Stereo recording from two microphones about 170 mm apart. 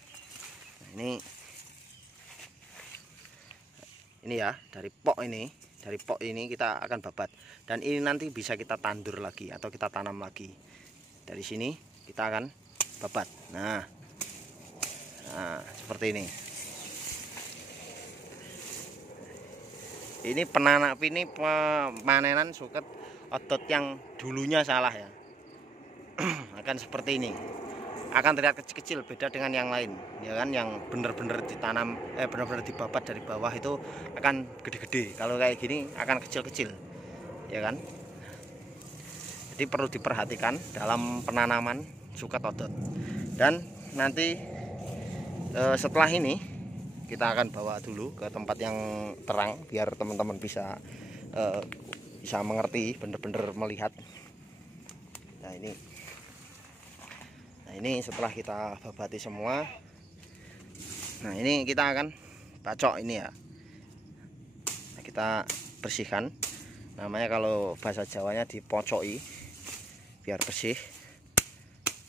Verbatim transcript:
Nah, ini ini ya, dari pok ini, dari pok ini kita akan babat. Dan ini nanti bisa kita tandur lagi atau kita tanam lagi. Dari sini kita akan babat. Nah, nah seperti ini. Ini penanak ini pemanenan suket otot yang dulunya salah ya. Akan seperti ini. Akan terlihat kecil-kecil, beda dengan yang lain ya kan, yang benar-benar ditanam eh benar-benar dibabat dari bawah itu akan gede-gede. Kalau kayak gini akan kecil-kecil ya kan. Jadi perlu diperhatikan dalam penanaman suket otot. Dan nanti eh, setelah ini kita akan bawa dulu ke tempat yang terang biar teman-teman bisa eh, bisa mengerti, benar-benar melihat. Nah ini Nah ini setelah kita babati semua, nah ini kita akan bacok ini ya. Nah, kita bersihkan, namanya kalau bahasa Jawanya dipocoi biar bersih.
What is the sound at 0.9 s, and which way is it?
Speech, 5° right (ahead or behind).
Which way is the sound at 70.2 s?
5° left (ahead or behind).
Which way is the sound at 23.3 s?
5° left (ahead or behind).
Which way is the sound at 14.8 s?
5° right (ahead or behind).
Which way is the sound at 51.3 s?
Centre (ahead or behind).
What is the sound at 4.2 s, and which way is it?
Speech, centre (ahead or behind).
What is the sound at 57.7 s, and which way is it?
Speech, 5° left (ahead or behind).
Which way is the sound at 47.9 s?
Centre (ahead or behind).